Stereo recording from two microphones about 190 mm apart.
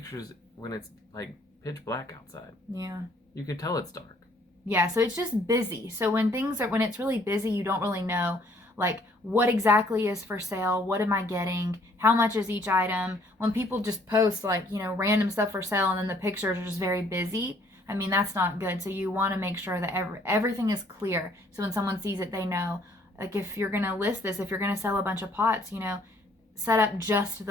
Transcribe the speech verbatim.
pictures when it's like pitch black outside. Yeah. You can tell it's dark. Yeah, so it's just busy. So when things are, when it's really busy, you don't really know, like, what exactly is for sale? What am I getting? How much is each item? When people just post, like, you know, random stuff for sale and then the pictures are just very busy, I mean, that's not good. So you want to make sure that every, everything is clear. So when someone sees it, they know. Like, if you're going to list this, if you're going to sell a bunch of pots, you know, set up just the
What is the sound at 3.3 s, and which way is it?
Speech, 20° left (ahead or behind).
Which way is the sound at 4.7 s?
15° right (ahead or behind).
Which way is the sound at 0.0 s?
20° left (ahead or behind).